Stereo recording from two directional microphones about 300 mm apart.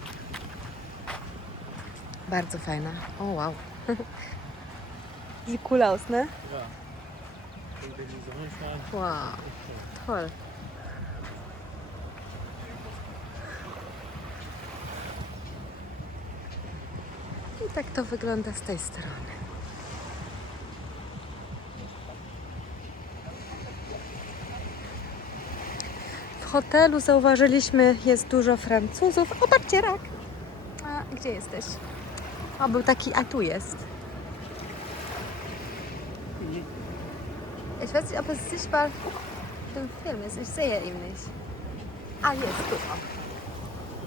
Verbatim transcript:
Bardzo fajna. O, wow. Sieht cool aus, ne? Ja. Wow. Toll. I tak to wygląda z tej strony. W hotelu zauważyliśmy, jest dużo Francuzów. O, patrzcie, rak! A, gdzie jesteś? O, był taki, a tu jest. Ich weiß nicht, ob es sichtbar auf dem Film ist. Ich sehe ihn nicht. Ah, hier ist gut.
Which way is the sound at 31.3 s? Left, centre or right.
Centre.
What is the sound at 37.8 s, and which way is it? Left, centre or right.
Speech, centre.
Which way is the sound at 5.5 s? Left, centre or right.
Centre.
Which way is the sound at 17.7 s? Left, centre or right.
Centre.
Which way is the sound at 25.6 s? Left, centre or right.
Left.